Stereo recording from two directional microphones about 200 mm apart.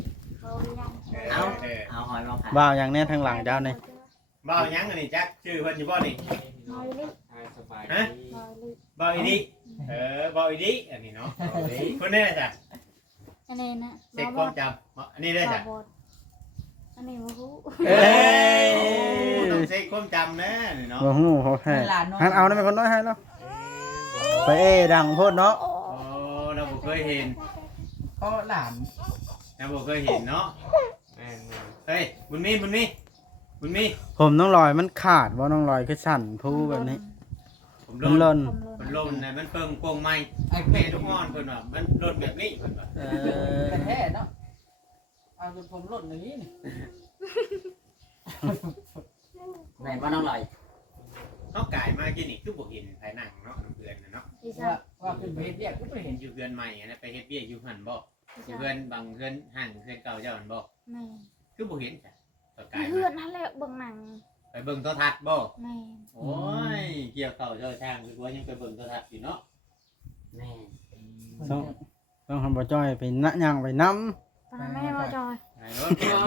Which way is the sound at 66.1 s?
50° right (ahead or behind).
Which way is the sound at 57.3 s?
55° right (ahead or behind).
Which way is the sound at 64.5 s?
55° right (ahead or behind).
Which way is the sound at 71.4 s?
10° right (ahead or behind).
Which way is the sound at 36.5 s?
10° left (ahead or behind).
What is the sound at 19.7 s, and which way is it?
Speech, 55° right (ahead or behind).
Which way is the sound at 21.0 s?
15° right (ahead or behind).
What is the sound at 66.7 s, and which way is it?
Speech, 55° right (ahead or behind).